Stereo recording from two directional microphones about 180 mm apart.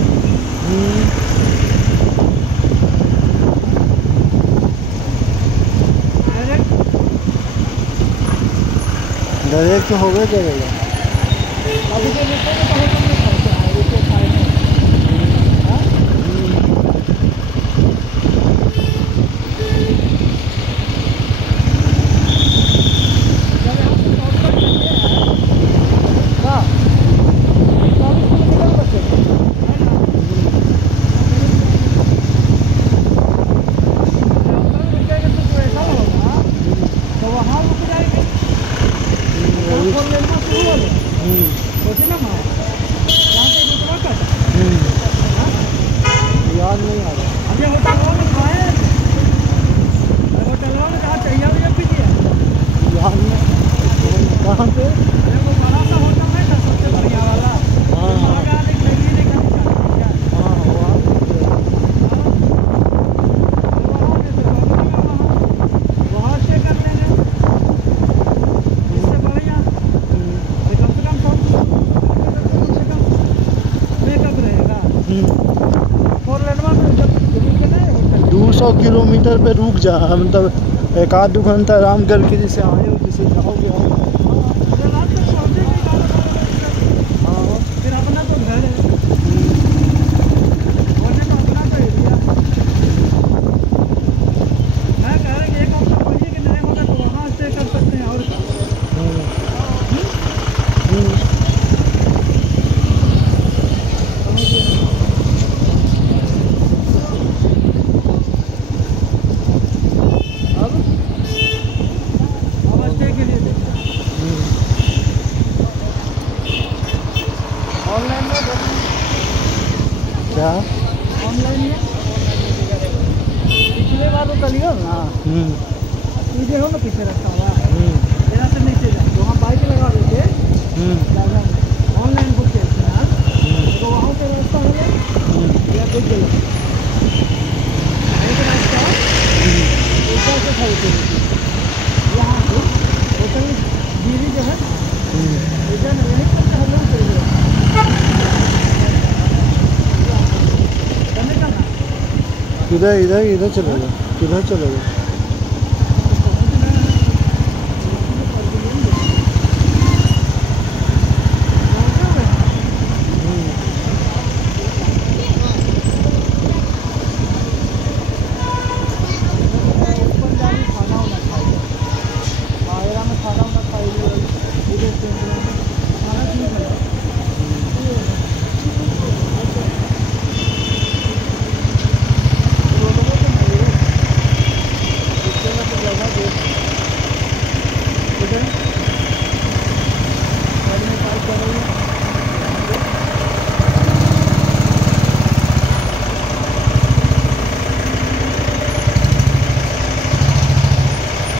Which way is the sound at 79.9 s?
20° left (ahead or behind).